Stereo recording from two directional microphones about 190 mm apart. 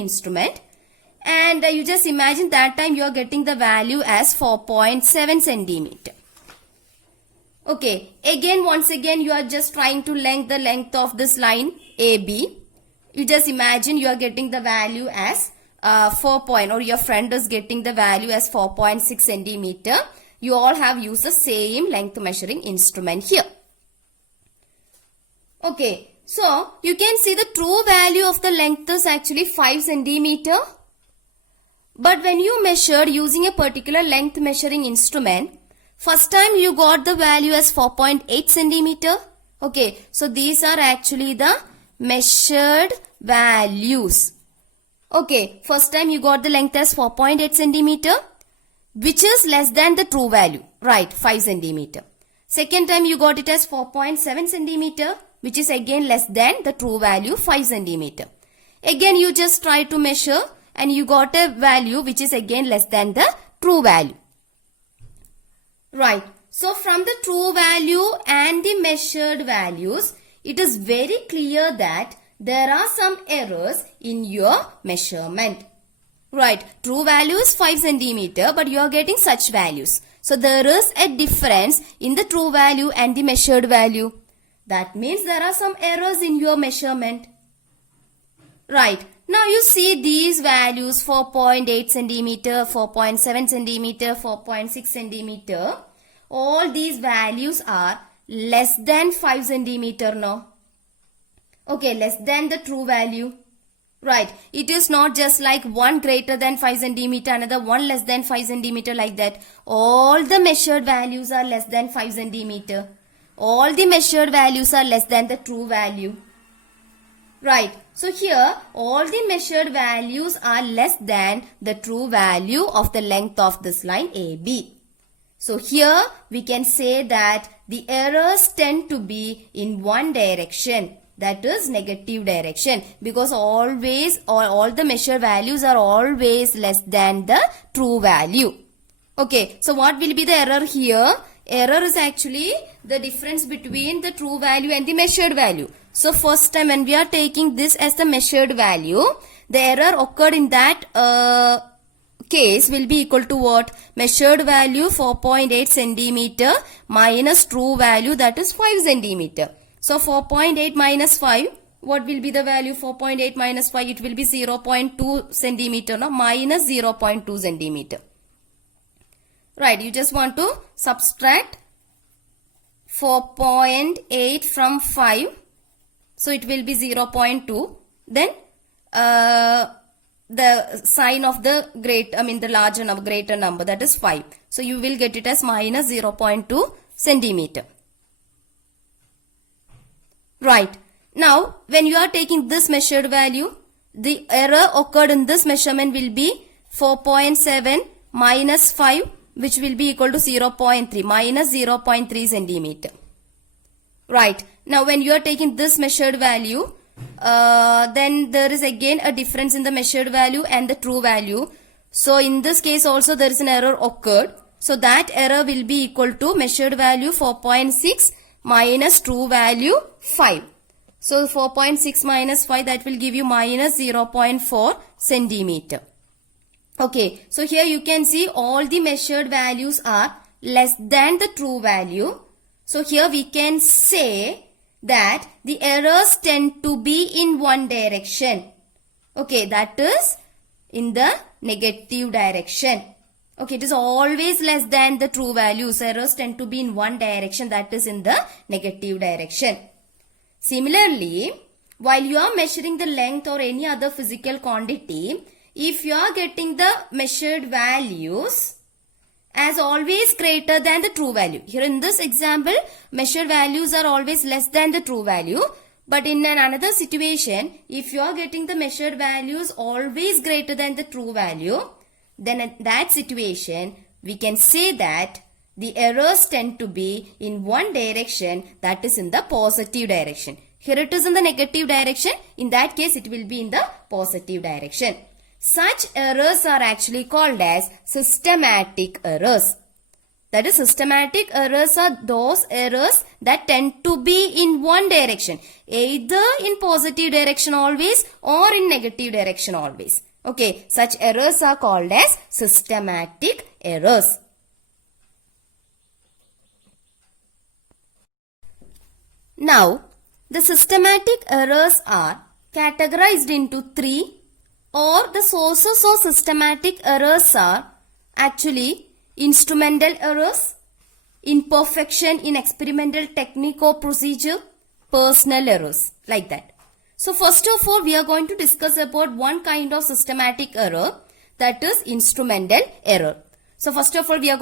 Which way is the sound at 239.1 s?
70° right (ahead or behind).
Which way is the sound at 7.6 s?
65° right (ahead or behind).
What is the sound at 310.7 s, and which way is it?
A woman's voice, 70° right (ahead or behind).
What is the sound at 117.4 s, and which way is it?
A woman's voice, 65° right (ahead or behind).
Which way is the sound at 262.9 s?
70° right (ahead or behind).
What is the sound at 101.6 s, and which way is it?
A woman's voice, 65° right (ahead or behind).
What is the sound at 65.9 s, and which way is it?
A woman's voice, 65° right (ahead or behind).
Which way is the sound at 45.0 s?
55° right (ahead or behind).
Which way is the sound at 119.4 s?
60° right (ahead or behind).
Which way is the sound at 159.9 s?
65° right (ahead or behind).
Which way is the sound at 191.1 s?
70° right (ahead or behind).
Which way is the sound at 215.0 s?
65° right (ahead or behind).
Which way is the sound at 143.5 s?
60° right (ahead or behind).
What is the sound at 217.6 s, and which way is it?
A woman's voice, 50° right (ahead or behind).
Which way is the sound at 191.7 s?
65° right (ahead or behind).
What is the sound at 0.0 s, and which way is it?
A woman's voice, 65° right (ahead or behind).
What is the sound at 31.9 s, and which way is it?
A woman's voice, 60° right (ahead or behind).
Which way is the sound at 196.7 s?
70° right (ahead or behind).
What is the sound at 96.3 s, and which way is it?
A woman's voice, 65° right (ahead or behind).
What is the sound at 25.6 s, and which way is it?
A woman's voice, 60° right (ahead or behind).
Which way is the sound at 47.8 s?
75° right (ahead or behind).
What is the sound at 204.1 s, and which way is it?
Mantra, 55° right (ahead or behind).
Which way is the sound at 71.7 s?
65° right (ahead or behind).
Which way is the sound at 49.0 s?
70° right (ahead or behind).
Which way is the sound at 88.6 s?
65° right (ahead or behind).